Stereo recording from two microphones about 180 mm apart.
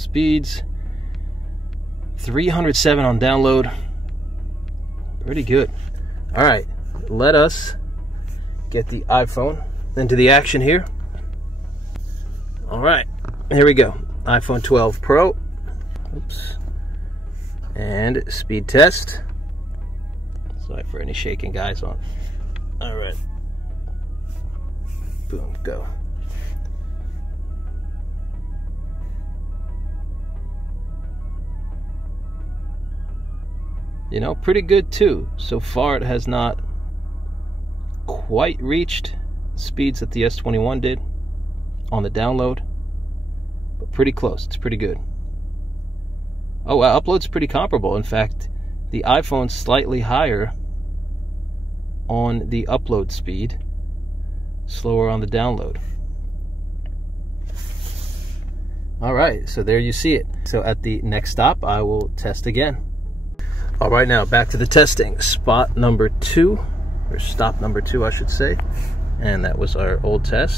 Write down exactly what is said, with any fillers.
Speeds three hundred seven on download. Pretty good. All right, let us get the iPhone into the action here. All right, here we go. iPhone twelve Pro. Oops. And speed test. Sorry for any shaking, guys. On. All right. Boom, go. You know, pretty good too. So far it has not quite reached speeds that the S twenty-one did on the download, but pretty close. It's pretty good. Oh, wow, upload's pretty comparable. In fact, the iPhone's slightly higher on the upload speed, slower on the download. All right, so there you see it. So at the next stop, I will test again. All right, now back to the testing. Spot number two, or stop number two, I should say. And that was our old test.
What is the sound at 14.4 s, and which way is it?
Speech, 30° left (ahead or behind).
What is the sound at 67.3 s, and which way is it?
Speech, 15° left (ahead or behind).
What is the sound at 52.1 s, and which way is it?
Speech, centre (ahead or behind).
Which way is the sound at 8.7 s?
15° left (ahead or behind).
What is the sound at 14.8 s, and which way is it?
Speech, 15° left (ahead or behind).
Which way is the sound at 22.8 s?
20° left (ahead or behind).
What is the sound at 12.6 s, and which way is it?
Speech, 35° left (ahead or behind).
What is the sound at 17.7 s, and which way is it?
Speech, 20° left (ahead or behind).